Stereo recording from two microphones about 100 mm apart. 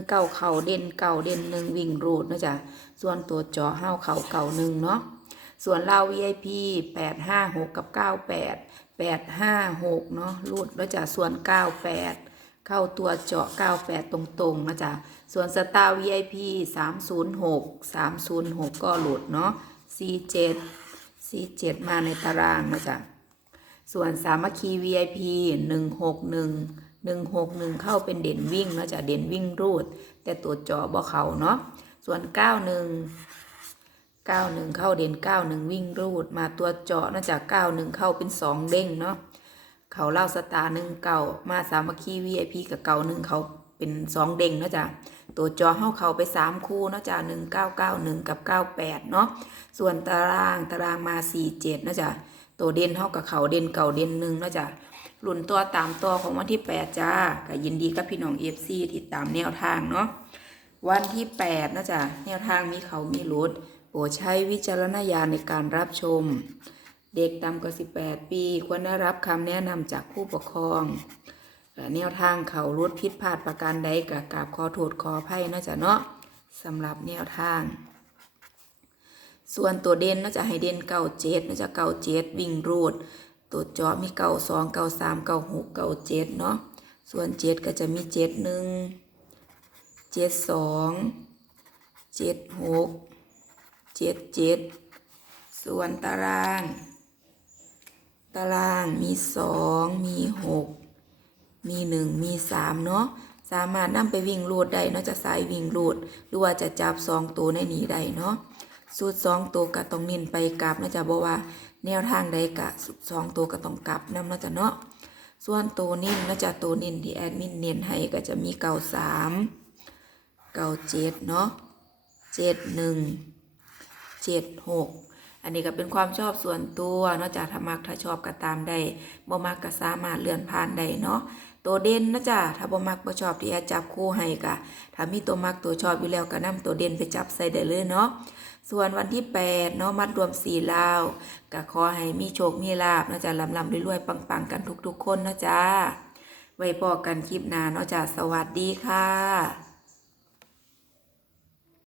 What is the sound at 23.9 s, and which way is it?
A woman's voice, 20° right (ahead or behind).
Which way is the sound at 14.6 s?
30° right (ahead or behind).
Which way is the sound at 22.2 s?
40° right (ahead or behind).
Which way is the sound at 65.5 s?
40° right (ahead or behind).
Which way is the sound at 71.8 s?
60° right (ahead or behind).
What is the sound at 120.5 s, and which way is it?
Speech, 45° right (ahead or behind).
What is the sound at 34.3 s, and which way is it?
A woman's voice, 40° right (ahead or behind).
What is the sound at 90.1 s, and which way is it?
Speech, 45° right (ahead or behind).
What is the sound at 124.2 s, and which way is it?
A woman's voice, 40° right (ahead or behind).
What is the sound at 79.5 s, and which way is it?
A woman's voice, 45° right (ahead or behind).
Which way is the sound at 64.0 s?
35° right (ahead or behind).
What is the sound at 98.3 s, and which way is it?
A woman's voice, 40° right (ahead or behind).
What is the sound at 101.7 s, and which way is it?
A woman's voice, 35° right (ahead or behind).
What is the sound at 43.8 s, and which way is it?
A woman's voice, 35° right (ahead or behind).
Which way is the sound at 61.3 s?
10° right (ahead or behind).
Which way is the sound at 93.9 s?
40° right (ahead or behind).